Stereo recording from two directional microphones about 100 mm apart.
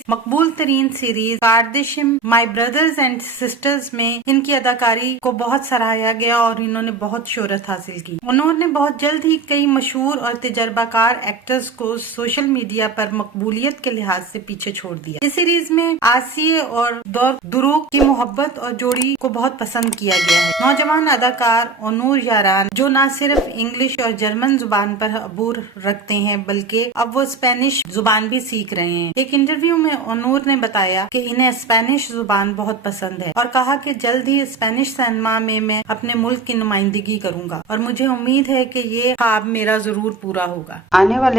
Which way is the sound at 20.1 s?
Centre (ahead or behind).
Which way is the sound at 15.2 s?
25° left (ahead or behind).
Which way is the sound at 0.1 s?
20° left (ahead or behind).